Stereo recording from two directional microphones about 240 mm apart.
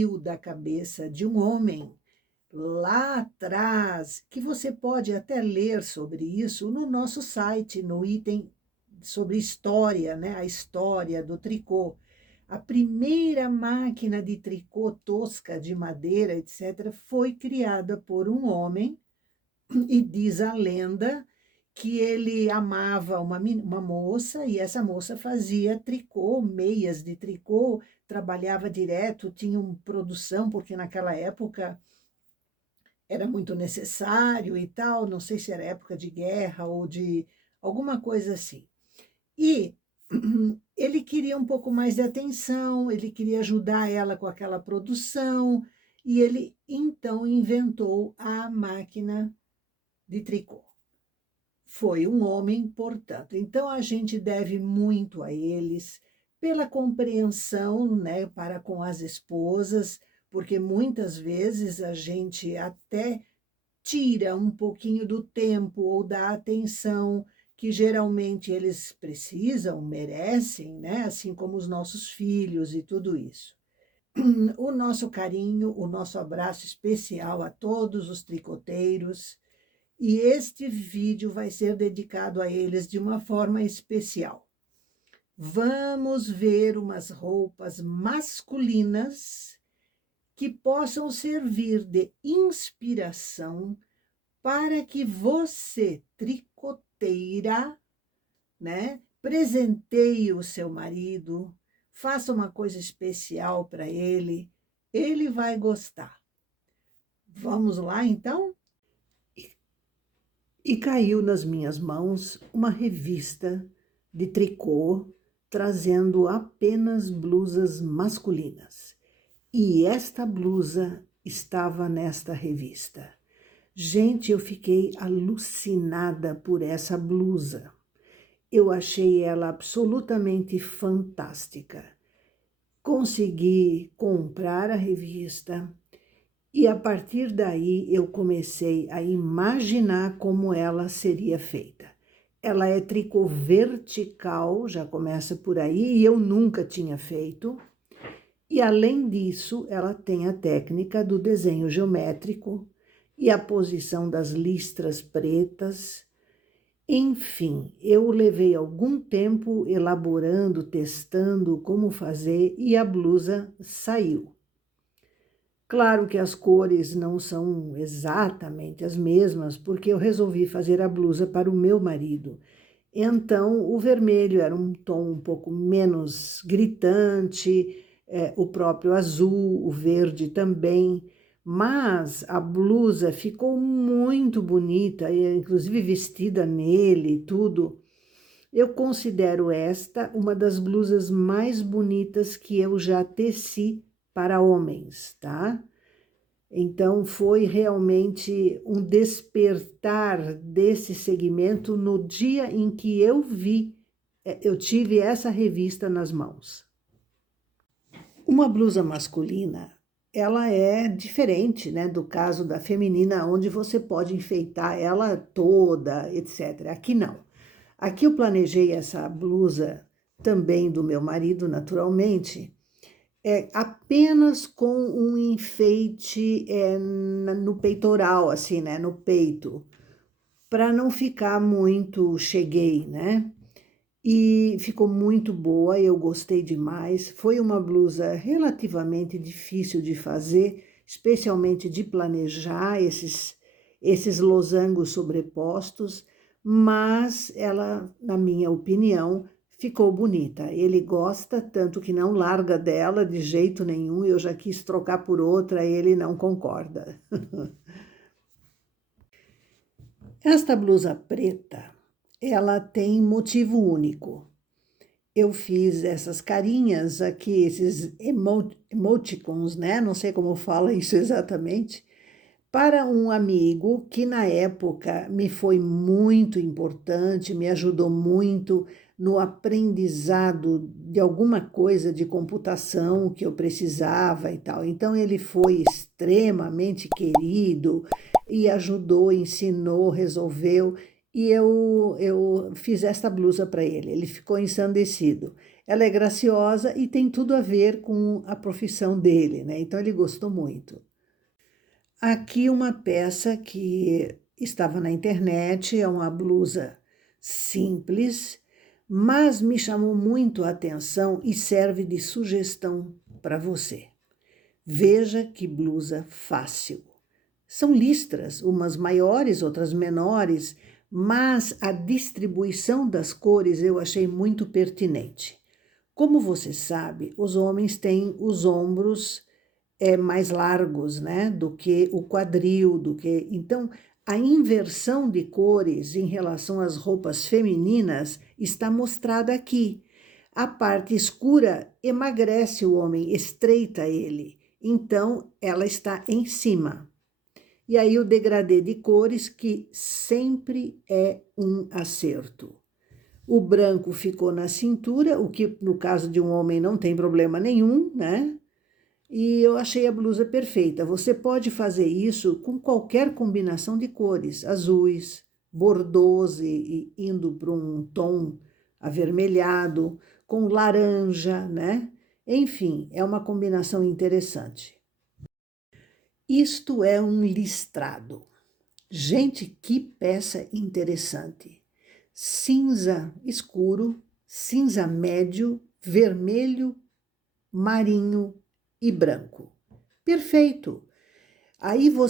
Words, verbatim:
da cabeça de um homem lá atrás, que você pode até ler sobre isso no nosso site, no item sobre história, né? A história do tricô. A primeira máquina de tricô tosca de madeira, etcétera, foi criada por um homem, e diz a lenda que ele amava uma, uma moça, e essa moça fazia tricô, meias de tricô, trabalhava direto, tinha uma produção, porque naquela época era muito necessário e tal, não sei se era época de guerra ou de alguma coisa assim. E ele queria um pouco mais de atenção, ele queria ajudar ela com aquela produção, e ele então inventou a máquina de tricô. Foi um homem, portanto. Então, a gente deve muito a eles pela compreensão, né, para com as esposas, porque muitas vezes a gente até tira um pouquinho do tempo ou da atenção que geralmente eles precisam, merecem, né, assim como os nossos filhos e tudo isso. O nosso carinho, o nosso abraço especial a todos os tricoteiros, e este vídeo vai ser dedicado a eles de uma forma especial. Vamos ver umas roupas masculinas que possam servir de inspiração para que você, tricoteira, né, presenteie o seu marido, faça uma coisa especial para ele, ele vai gostar. Vamos lá, então? E caiu nas minhas mãos uma revista de tricô, trazendo apenas blusas masculinas. E esta blusa estava nesta revista. Gente, eu fiquei alucinada por essa blusa. Eu achei ela absolutamente fantástica. Consegui comprar a revista e, a partir daí, eu comecei a imaginar como ela seria feita. Ela é tricô vertical, já começa por aí, e eu nunca tinha feito. E, além disso, ela tem a técnica do desenho geométrico e a posição das listras pretas. Enfim, eu levei algum tempo elaborando, testando como fazer, e a blusa saiu. Claro que as cores não são exatamente as mesmas, porque eu resolvi fazer a blusa para o meu marido. Então, o vermelho era um tom um pouco menos gritante, é, o próprio azul, o verde também, mas a blusa ficou muito bonita, inclusive vestida nele e tudo. Eu considero esta uma das blusas mais bonitas que eu já teci para homens, tá? Então, foi realmente um despertar desse segmento no dia em que eu vi, eu tive essa revista nas mãos. Uma blusa masculina, ela é diferente, né, do caso da feminina, onde você pode enfeitar ela toda, etcétera. Aqui não. Aqui eu planejei essa blusa também do meu marido, naturalmente, é, apenas com um enfeite é, no peitoral, assim, né, no peito, para não ficar muito cheguei, né? E ficou muito boa, eu gostei demais. Foi uma blusa relativamente difícil de fazer, especialmente de planejar esses, esses losangos sobrepostos, mas ela, na minha opinião, ficou bonita. Ele gosta, tanto que não larga dela de jeito nenhum. Eu já quis trocar por outra, ele não concorda. Esta blusa preta, ela tem motivo único. Eu fiz essas carinhas aqui, esses emo emoticons, né? Não sei como fala isso exatamente, para um amigo que na época me foi muito importante, me ajudou muito no aprendizado de alguma coisa de computação que eu precisava e tal. Então ele foi extremamente querido e ajudou, ensinou, resolveu. E eu, eu fiz esta blusa para ele, ele ficou ensandecido. Ela é graciosa e tem tudo a ver com a profissão dele, né? Então ele gostou muito. Aqui uma peça que estava na internet, é uma blusa simples, mas me chamou muito a atenção e serve de sugestão para você. Veja que blusa fácil. São listras, umas maiores, outras menores, mas a distribuição das cores eu achei muito pertinente. Como você sabe, os homens têm os ombros é, mais largos, né, do que o quadril, do que... Então, a inversão de cores em relação às roupas femininas está mostrada aqui. A parte escura emagrece o homem, estreita ele. Então, ela está em cima. E aí o degradê de cores, que sempre é um acerto. O branco ficou na cintura, o que no caso de um homem não tem problema nenhum, né? E eu achei a blusa perfeita. Você pode fazer isso com qualquer combinação de cores, azuis, bordôs e, e indo para um tom avermelhado, com laranja, né? Enfim, é uma combinação interessante. Isto é um listrado. Gente, que peça interessante. Cinza escuro, cinza médio, vermelho, marinho e branco. Perfeito. Aí você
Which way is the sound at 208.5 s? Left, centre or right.
Centre.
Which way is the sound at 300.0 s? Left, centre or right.
Centre.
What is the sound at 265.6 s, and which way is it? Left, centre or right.
Speech, left.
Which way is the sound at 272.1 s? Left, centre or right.
Left.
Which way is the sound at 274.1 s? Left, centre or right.
Left.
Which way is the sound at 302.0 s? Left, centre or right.
Centre.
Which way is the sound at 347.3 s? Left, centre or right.
Centre.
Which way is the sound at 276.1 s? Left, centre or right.
Centre.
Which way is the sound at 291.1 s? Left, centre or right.
Centre.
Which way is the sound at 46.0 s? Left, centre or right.
Right.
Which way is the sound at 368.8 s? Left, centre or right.
Centre.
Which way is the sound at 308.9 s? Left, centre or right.
Centre.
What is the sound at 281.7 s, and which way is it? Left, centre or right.
Speech, centre.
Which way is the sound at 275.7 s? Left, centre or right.
Centre.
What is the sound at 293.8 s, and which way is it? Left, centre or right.
Speech, centre.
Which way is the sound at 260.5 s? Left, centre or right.
Left.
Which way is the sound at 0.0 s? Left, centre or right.
Right.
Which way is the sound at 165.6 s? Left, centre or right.
Centre.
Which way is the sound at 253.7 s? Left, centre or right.
Centre.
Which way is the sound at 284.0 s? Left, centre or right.
Centre.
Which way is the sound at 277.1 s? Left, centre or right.
Centre.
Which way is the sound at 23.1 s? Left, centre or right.
Right.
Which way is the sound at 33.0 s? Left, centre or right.
Right.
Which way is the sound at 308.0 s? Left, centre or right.
Centre.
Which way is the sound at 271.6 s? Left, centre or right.
Centre.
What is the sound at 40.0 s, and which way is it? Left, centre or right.
Speech, right.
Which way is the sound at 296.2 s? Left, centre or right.
Centre.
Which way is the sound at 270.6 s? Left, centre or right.
Centre.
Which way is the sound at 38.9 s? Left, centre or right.
Right.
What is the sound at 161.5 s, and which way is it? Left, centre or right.
Speech, centre.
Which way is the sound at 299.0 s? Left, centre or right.
Left.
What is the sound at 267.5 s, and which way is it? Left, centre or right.
Speech, centre.